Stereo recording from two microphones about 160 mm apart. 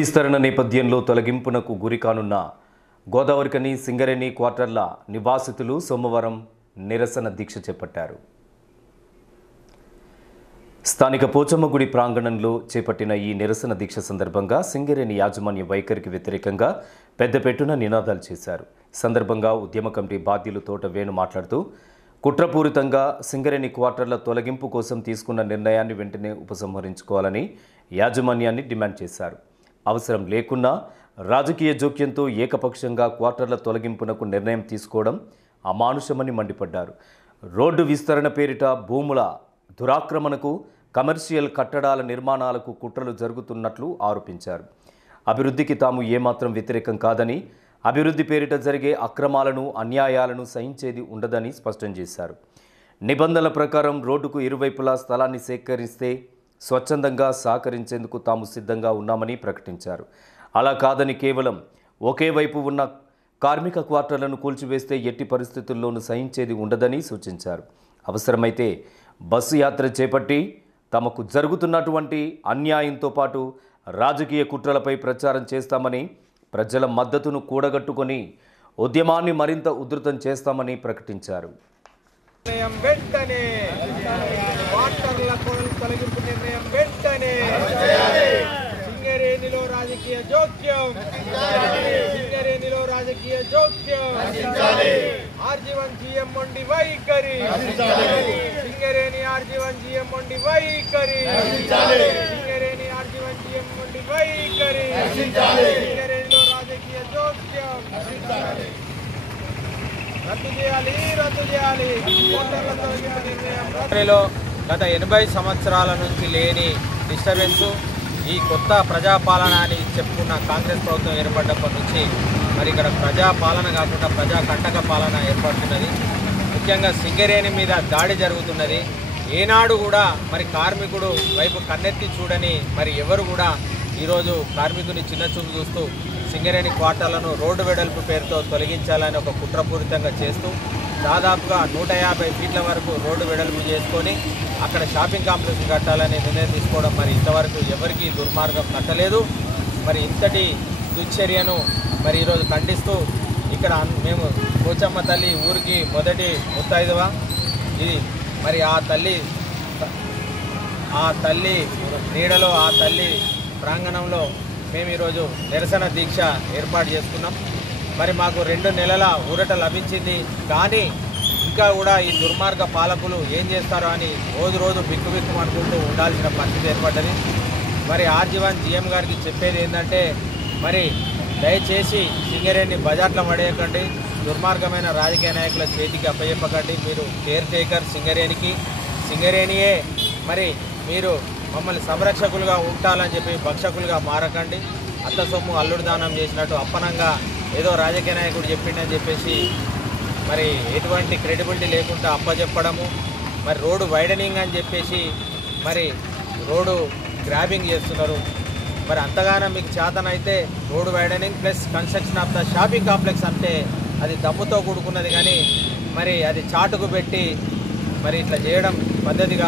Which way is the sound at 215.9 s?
10° right (ahead or behind).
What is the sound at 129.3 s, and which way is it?
Speech, 10° right (ahead or behind).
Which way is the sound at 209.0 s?
15° right (ahead or behind).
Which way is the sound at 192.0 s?
15° right (ahead or behind).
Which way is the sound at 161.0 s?
15° right (ahead or behind).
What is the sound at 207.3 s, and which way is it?
Speech, 15° right (ahead or behind).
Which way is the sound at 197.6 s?
15° right (ahead or behind).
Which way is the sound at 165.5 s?
15° right (ahead or behind).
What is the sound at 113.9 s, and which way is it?
Speech, 10° right (ahead or behind).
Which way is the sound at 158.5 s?
20° right (ahead or behind).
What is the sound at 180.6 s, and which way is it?
Speech, 15° right (ahead or behind).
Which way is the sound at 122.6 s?
10° right (ahead or behind).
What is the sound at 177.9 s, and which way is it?
Speech, 15° right (ahead or behind).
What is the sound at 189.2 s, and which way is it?
Speech, 15° right (ahead or behind).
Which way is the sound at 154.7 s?
10° right (ahead or behind).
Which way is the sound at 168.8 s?
15° right (ahead or behind).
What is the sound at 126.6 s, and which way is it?
Speech, 10° right (ahead or behind).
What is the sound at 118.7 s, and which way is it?
Speech, 5° right (ahead or behind).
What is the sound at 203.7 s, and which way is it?
Speech, 20° right (ahead or behind).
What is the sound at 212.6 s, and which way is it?
Speech, 15° right (ahead or behind).